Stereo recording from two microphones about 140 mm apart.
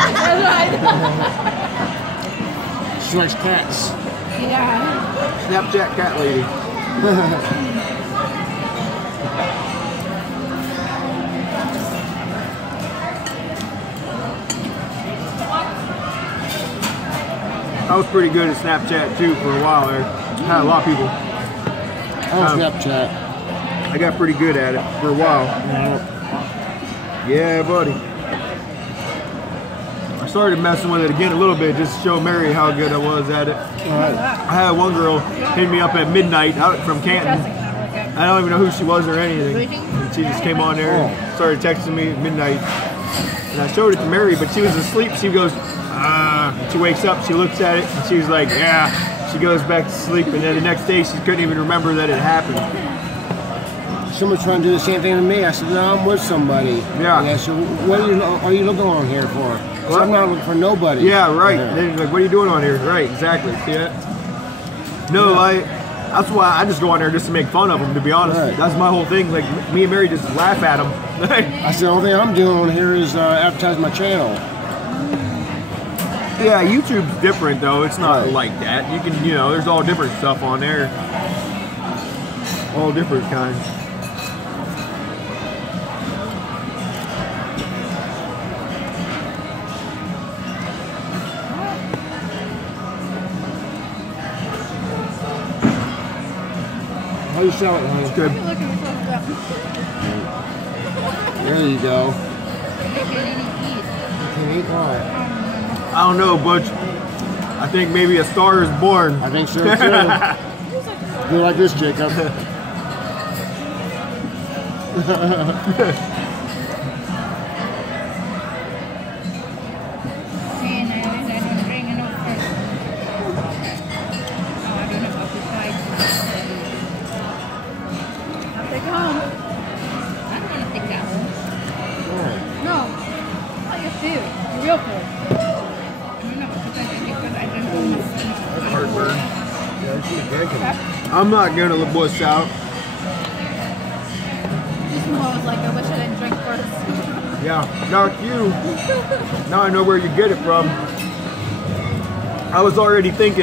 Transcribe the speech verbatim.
That's right. She likes cats. Yeah. Snapchat cat lady. I was pretty good at Snapchat too for a while there. Had a lot of people. Oh, um, Snapchat. I got pretty good at it for a while. Yeah, yeah buddy. I started messing with it again a little bit just to show Mary how good I was at it. Right. I had one girl hit me up at midnight out from Canton. I don't even know who she was or anything. And she just came on there and started texting me at midnight. And I showed it to Mary, but she was asleep. She goes, uh, she wakes up, she looks at it, and she's like, yeah. She goes back to sleep, and then the next day she couldn't even remember that it happened. Someone's trying to do the same thing to me. I said, no, I'm with somebody. Yeah. And I said, what are you, are you looking on here for? So I'm not looking for nobody. Yeah, right. Yeah. Then like, what are you doing on here? Right, exactly. See that? No, yeah. I, that's why I just go on there just to make fun of them, to be honest. Right. That's my whole thing. Like, me and Mary just laugh at them. I said, the only thing I'm doing on here is uh, advertise my channel. Yeah, YouTube's different, though. It's not right. like that. You can, you know, there's all different stuff on there. All different kinds. How you sell it, honey? It's good. There you go. You can eat what? I don't know, Butch. I think maybe a star is born. I think so too. Do like this, Jacob. I'm not gonna let Bush out. This one was like, I wish I didn't drink first. Yeah, not you. Now I know where you get it from. I was already thinking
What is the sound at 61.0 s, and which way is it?
Speech, 20° left (ahead or behind).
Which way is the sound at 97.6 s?
55° right (ahead or behind).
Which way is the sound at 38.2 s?
20° left (ahead or behind).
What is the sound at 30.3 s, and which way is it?
Speech, 15° left (ahead or behind).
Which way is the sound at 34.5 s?
20° left (ahead or behind).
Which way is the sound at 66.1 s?
20° left (ahead or behind).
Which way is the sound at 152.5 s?
20° left (ahead or behind).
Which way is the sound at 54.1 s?
65° right (ahead or behind).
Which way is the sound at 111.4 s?
45° right (ahead or behind).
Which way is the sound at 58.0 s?
50° right (ahead or behind).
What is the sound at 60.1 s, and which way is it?
Speech, 45° right (ahead or behind).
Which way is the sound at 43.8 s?
20° left (ahead or behind).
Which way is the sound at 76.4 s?
20° left (ahead or behind).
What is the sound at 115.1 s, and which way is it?
Speech, 45° right (ahead or behind).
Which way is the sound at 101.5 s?
50° right (ahead or behind).